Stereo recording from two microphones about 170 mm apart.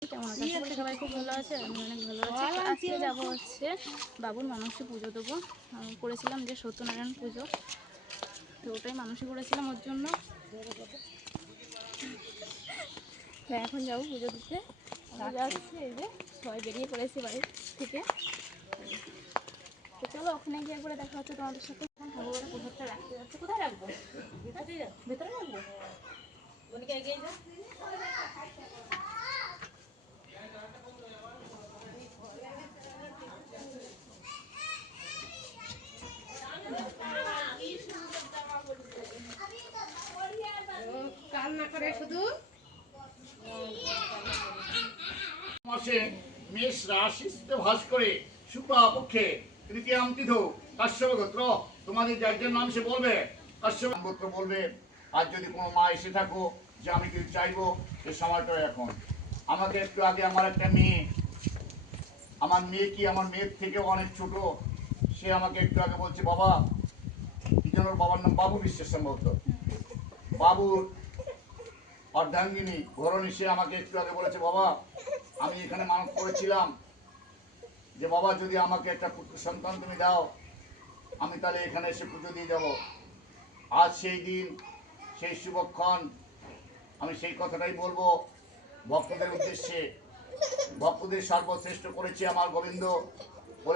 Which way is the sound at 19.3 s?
25° left (ahead or behind).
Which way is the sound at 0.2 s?
5° right (ahead or behind).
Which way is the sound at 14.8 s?
10° left (ahead or behind).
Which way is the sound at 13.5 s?
10° left (ahead or behind).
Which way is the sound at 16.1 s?
10° left (ahead or behind).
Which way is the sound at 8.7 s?
5° left (ahead or behind).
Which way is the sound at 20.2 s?
20° left (ahead or behind).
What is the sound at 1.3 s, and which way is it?
Speech, centre (ahead or behind).